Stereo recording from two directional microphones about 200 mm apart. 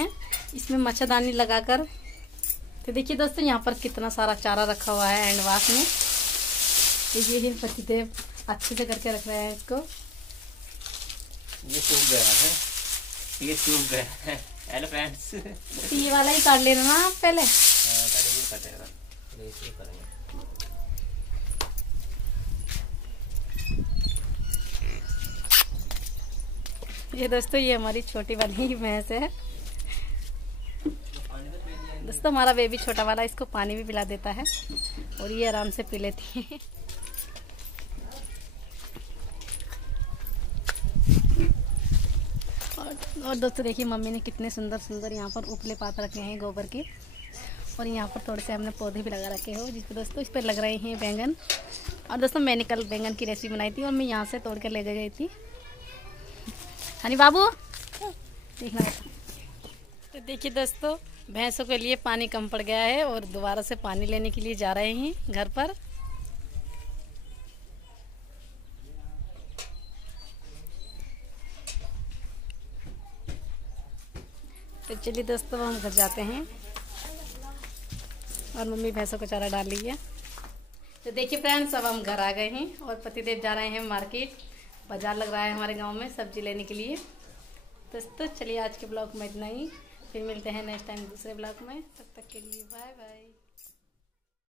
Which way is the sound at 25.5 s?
5° left (ahead or behind).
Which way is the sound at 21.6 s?
35° left (ahead or behind).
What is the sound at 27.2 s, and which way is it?
A woman's voice, 10° left (ahead or behind).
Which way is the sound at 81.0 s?
5° left (ahead or behind).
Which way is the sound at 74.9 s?
Centre (ahead or behind).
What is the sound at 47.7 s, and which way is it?
Speech, 10° left (ahead or behind).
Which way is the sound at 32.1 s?
10° left (ahead or behind).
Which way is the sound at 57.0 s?
5° left (ahead or behind).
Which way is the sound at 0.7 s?
10° left (ahead or behind).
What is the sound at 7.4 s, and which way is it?
Speech, 20° left (ahead or behind).